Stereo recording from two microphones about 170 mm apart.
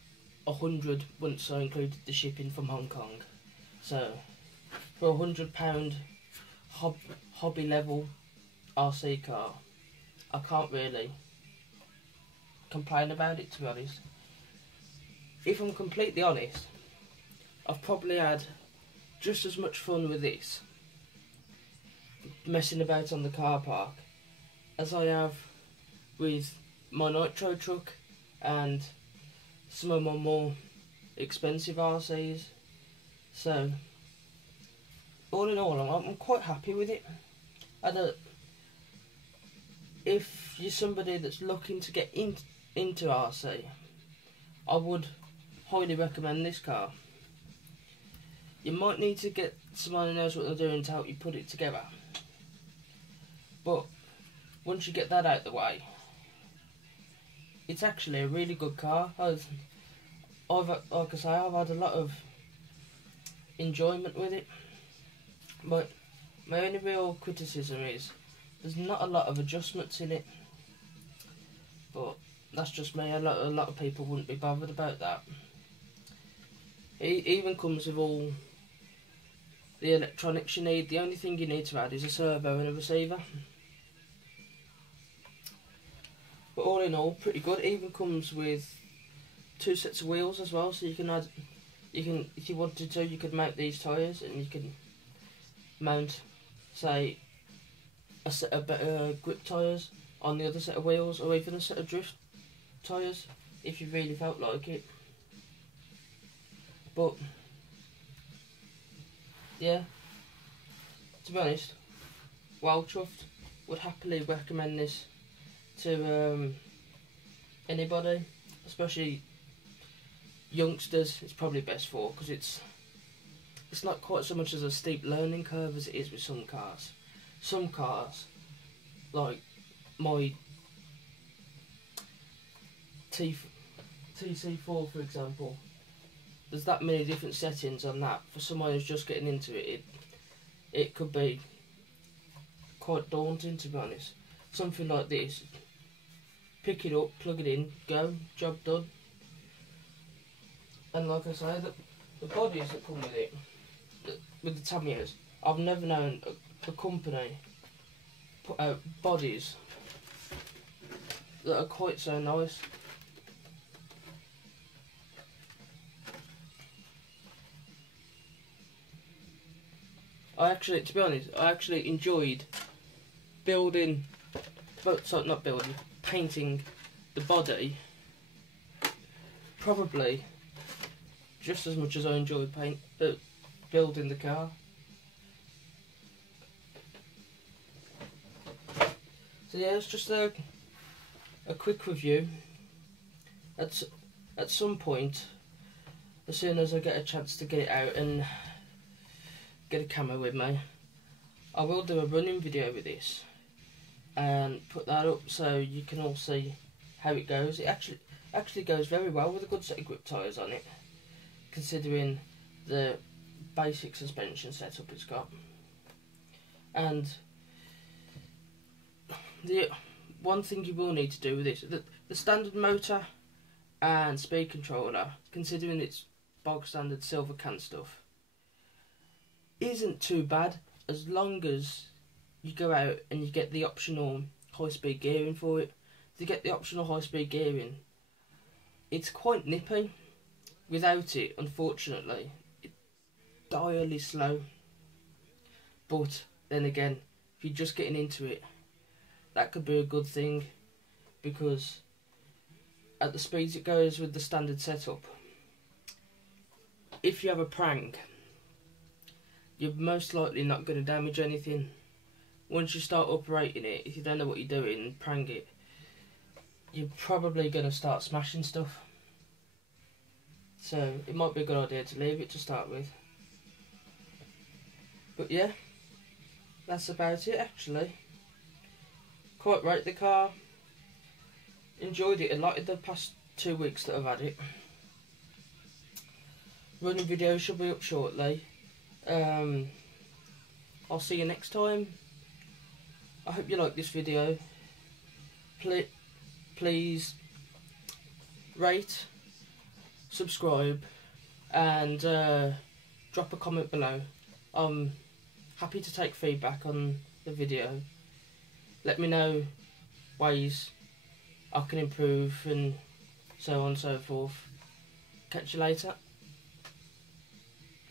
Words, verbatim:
a hundred once I included the shipping from Hong Kong. So for a hundred pound hob hobby level R C car, I can't really complain about it, to be honest. If I'm completely honest, I've probably had just as much fun with this, messing about on the car park, as I have with my nitro truck and some of my more expensive R Cs. So all in all, I'm, I'm quite happy with it. I don't, if you're somebody that's looking to get in, into R C, I would highly recommend this car. You might need to get someone who knows what they're doing to help you put it together, but once you get that out of the way, it's actually a really good car. I've, I've, like I say, I've had a lot of enjoyment with it, but my only real criticism is there's not a lot of adjustments in it, but that's just me. A lot, a lot of people wouldn't be bothered about that. It even comes with all the electronics you need. The only thing you need to add is a servo and a receiver. But all in all, pretty good. It even comes with two sets of wheels as well, so you can add, you can, if you wanted to, you could mount these tyres, and you can mount, say, a set of better grip tyres on the other set of wheels, or even a set of drift tyres if you really felt like it. But yeah, to be honest, well chuffed. Would happily recommend this to um, anybody, especially youngsters. It's probably best for, because it's it's not quite so much as a steep learning curve as it is with some cars. Some cars, like my T C four for example, there's that many different settings on that. For someone who's just getting into it, it, it could be quite daunting, to be honest. Something like this, pick it up, plug it in, go, job done. And like I say, the, the bodies that come with it, the, with the Tamiya's, I've never known a, a company put out bodies that are quite so nice. I actually, to be honest, I actually enjoyed building, well, sorry, not building, painting the body probably just as much as I enjoyed paint, uh, building the car. So yeah, it's just a, a quick review. At, at some point, as soon as I get a chance to get it out and get a camera with me, I will do a running video with this and put that up so you can all see how it goes. It actually actually goes very well with a good set of grip tyres on it, considering the basic suspension setup it's got. And the one thing you will need to do with this, the, the standard motor and speed controller, considering it's bog standard silver can stuff, isn't too bad as long as you go out and you get the optional high speed gearing for it. To get the optional high speed gearing, it's quite nippy. Without it, unfortunately, it's direly slow. But then again, if you're just getting into it, that could be a good thing, because at the speeds it goes with the standard setup, if you have a prang, you're most likely not going to damage anything. Once you start operating it, if you don't know what you're doing and prang it, you're probably going to start smashing stuff. So it might be a good idea to leave it to start with. But yeah, that's about it actually. Quite rate the car. Enjoyed it a lot in the past two weeks that I've had it. Running video should be up shortly. Um, I'll see you next time. I hope you like this video. Please, please rate, subscribe, and uh, drop a comment below. I'm happy to take feedback on the video. Let me know ways I can improve and so on and so forth. Catch you later.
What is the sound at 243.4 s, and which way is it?
Speech, 45° left (ahead or behind).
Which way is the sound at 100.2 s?
45° left (ahead or behind).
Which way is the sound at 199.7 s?
45° left (ahead or behind).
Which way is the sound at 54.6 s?
40° left (ahead or behind).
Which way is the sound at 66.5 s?
45° left (ahead or behind).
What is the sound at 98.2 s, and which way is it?
Speech, 45° left (ahead or behind).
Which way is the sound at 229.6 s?
45° left (ahead or behind).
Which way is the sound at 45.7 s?
45° left (ahead or behind).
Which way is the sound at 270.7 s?
40° left (ahead or behind).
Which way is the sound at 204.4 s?
50° left (ahead or behind).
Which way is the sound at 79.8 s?
50° left (ahead or behind).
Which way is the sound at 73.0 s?
45° left (ahead or behind).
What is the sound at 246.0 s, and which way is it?
Speech, 45° left (ahead or behind).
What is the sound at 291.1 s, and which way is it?
Speech, 45° left (ahead or behind).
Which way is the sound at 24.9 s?
50° left (ahead or behind).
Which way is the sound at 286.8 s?
45° left (ahead or behind).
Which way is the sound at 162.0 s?
45° left (ahead or behind).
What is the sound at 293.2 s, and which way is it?
Speech, 45° left (ahead or behind).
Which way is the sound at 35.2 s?
35° left (ahead or behind).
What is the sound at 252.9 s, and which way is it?
Speech, 45° left (ahead or behind).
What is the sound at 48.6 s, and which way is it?
Speech, 45° left (ahead or behind).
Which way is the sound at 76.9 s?
45° left (ahead or behind).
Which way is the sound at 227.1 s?
45° left (ahead or behind).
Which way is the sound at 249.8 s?
40° left (ahead or behind).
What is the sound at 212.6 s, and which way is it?
Speech, 45° left (ahead or behind).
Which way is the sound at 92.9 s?
50° left (ahead or behind).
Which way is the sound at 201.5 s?
45° left (ahead or behind).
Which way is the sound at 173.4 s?
50° left (ahead or behind).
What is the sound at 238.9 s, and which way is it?
Speech, 45° left (ahead or behind).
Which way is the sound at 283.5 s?
45° left (ahead or behind).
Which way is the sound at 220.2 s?
50° left (ahead or behind).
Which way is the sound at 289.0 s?
50° left (ahead or behind).